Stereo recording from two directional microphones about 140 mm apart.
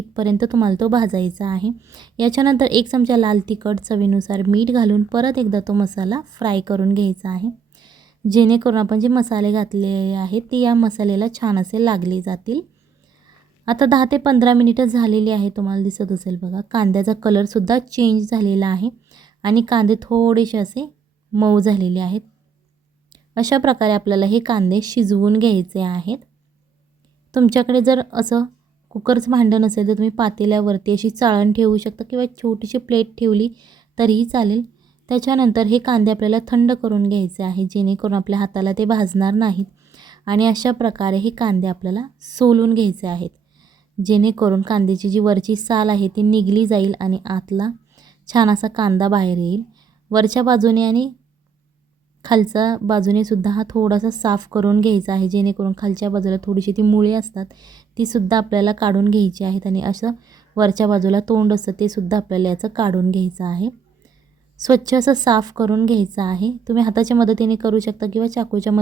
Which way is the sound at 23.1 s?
25° right (ahead or behind).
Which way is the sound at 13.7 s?
30° right (ahead or behind).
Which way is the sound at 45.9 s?
30° right (ahead or behind).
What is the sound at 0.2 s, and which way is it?
A woman's voice, 30° right (ahead or behind).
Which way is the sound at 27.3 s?
25° right (ahead or behind).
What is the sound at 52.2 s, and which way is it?
A woman's voice, 30° right (ahead or behind).